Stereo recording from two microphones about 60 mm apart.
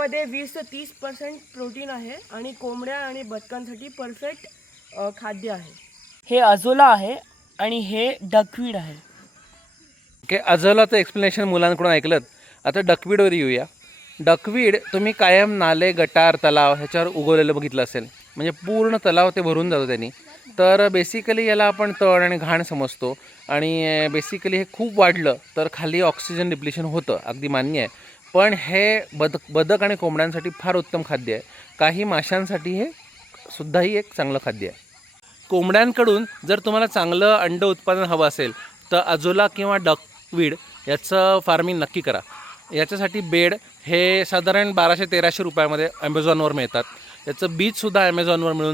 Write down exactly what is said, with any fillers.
मध्ये वीस ते तीस पर्सेंट प्रोटीन आहे आणि कोंबड्या आणि बदकांसाठी परफेक्ट खाद्य आहे. हे अजोला आहे आणि हे डकवीड आहे. ओके, अजोलाचं एक्सप्लेनेशन मुलांकडून ऐकलं. आता डकवीडवर येऊया. डकवीड तुम्ही कायम नाले, गटार, तलाव ह्याच्यावर उगवलेलं बघितलं असेल. म्हणजे पूर्ण तलाव ते भरून जातो त्यांनी. तर बेसिकली याला आपण तण आणि घाण समजतो आणि बेसिकली हे खूप वाढलं तर खाली ऑक्सिजन डिप्लिशन होतं, अगदी मान्य आहे. पण हे बदक बदक आणि कोंबड्यांसाठी फार उत्तम खाद्य आहे. काही माशांसाठी हे सुद्धाही एक चांगलं खाद्य आहे. कोंबड्यांकडून जर तुम्हाला चांगलं अंड उत्पादन हवं असेल तर अजोला किंवा डकवीड याचं फार्मिंग नक्की करा. याच्यासाठी बेड हे साधारण बाराशे तेराशे रुपयामध्ये ॲमेझॉनवर मिळतात. याचं बीजसुद्धा ॲमेझॉनवर मिळून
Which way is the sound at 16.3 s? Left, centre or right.
Centre.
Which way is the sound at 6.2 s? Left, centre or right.
Right.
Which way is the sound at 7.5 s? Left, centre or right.
Centre.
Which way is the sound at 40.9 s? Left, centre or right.
Centre.